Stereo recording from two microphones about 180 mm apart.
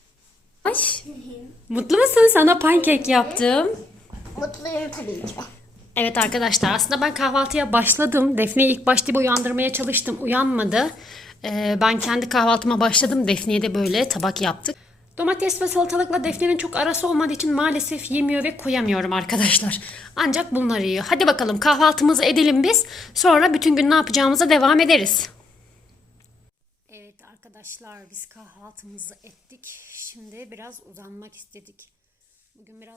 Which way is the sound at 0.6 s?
10° left (ahead or behind).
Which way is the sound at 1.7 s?
5° right (ahead or behind).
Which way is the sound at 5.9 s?
10° left (ahead or behind).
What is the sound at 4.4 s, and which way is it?
A woman's voice, 20° left (ahead or behind).